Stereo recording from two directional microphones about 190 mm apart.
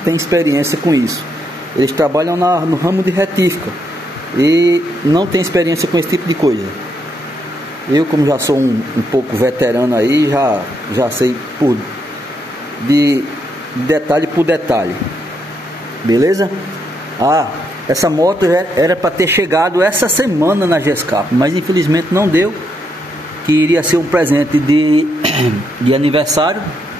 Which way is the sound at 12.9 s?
60° right (ahead or behind).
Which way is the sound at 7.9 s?
20° right (ahead or behind).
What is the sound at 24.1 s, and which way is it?
A man's voice, 10° right (ahead or behind).